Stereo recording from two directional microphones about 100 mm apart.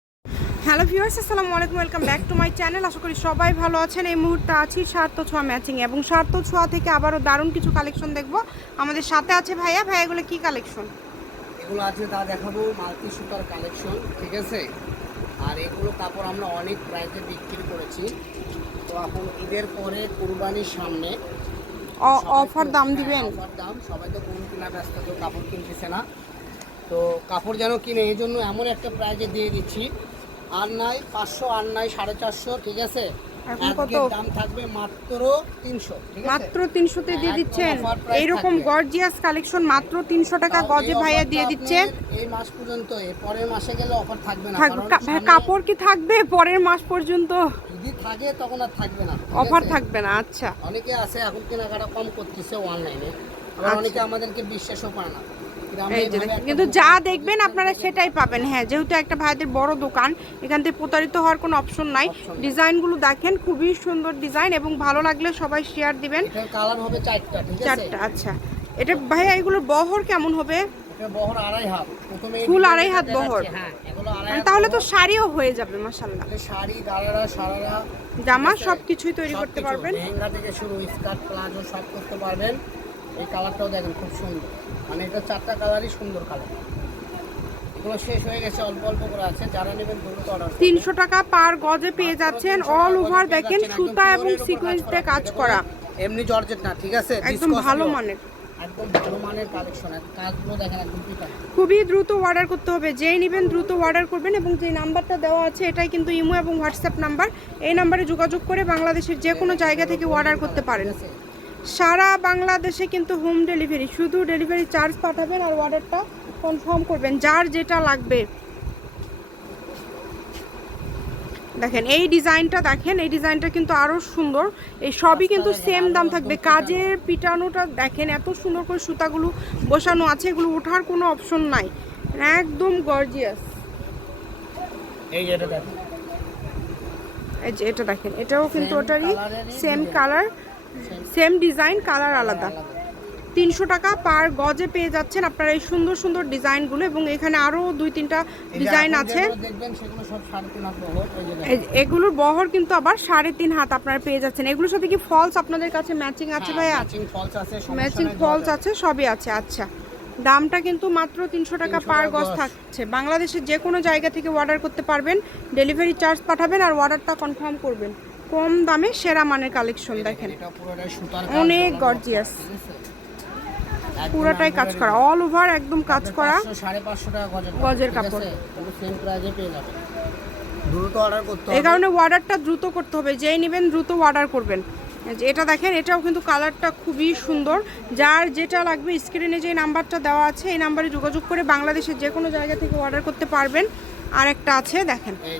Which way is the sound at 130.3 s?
5° left (ahead or behind).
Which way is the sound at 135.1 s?
15° right (ahead or behind).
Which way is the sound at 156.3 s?
5° right (ahead or behind).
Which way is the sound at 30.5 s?
50° right (ahead or behind).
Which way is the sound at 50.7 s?
50° right (ahead or behind).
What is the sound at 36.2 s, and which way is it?
Speech, 20° left (ahead or behind).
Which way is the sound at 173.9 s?
10° right (ahead or behind).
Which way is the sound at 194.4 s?
10° left (ahead or behind).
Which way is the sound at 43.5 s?
45° right (ahead or behind).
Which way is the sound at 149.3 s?
30° right (ahead or behind).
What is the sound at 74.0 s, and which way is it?
Speech, 10° right (ahead or behind).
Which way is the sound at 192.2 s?
35° left (ahead or behind).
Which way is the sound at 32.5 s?
55° right (ahead or behind).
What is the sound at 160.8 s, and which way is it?
Speech, 10° left (ahead or behind).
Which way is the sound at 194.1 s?
20° left (ahead or behind).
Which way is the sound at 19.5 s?
30° right (ahead or behind).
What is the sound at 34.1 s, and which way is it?
Speech, 80° right.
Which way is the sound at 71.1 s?
25° right (ahead or behind).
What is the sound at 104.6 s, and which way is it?
Speech, 30° left (ahead or behind).